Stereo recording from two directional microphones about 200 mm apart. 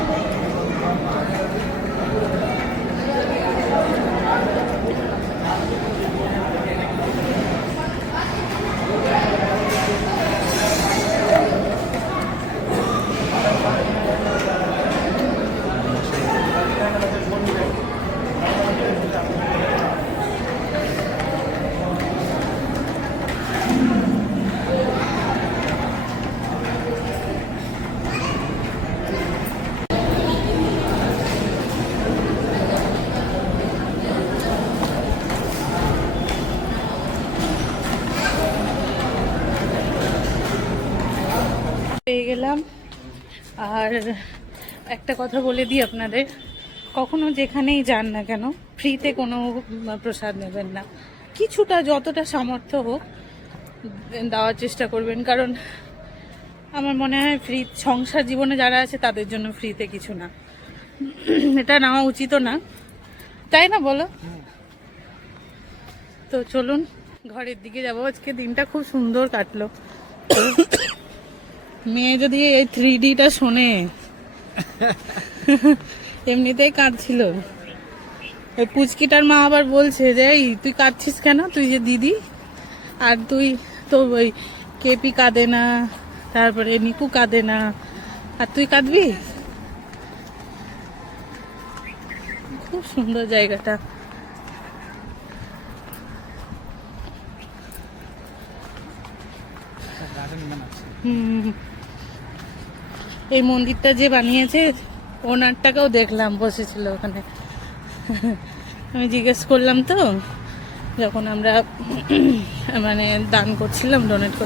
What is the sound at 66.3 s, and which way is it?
A woman's voice, 5° left (ahead or behind).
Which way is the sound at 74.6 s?
60° right (ahead or behind).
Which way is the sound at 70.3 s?
30° right (ahead or behind).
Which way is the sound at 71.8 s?
30° right (ahead or behind).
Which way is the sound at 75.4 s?
30° right (ahead or behind).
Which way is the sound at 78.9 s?
25° right (ahead or behind).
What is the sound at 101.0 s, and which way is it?
A woman's voice, 35° left (ahead or behind).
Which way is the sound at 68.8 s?
15° right (ahead or behind).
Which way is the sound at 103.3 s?
25° left (ahead or behind).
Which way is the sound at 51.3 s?
Centre (ahead or behind).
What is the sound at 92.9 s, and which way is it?
Speech, 30° right (ahead or behind).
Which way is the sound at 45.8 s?
5° right (ahead or behind).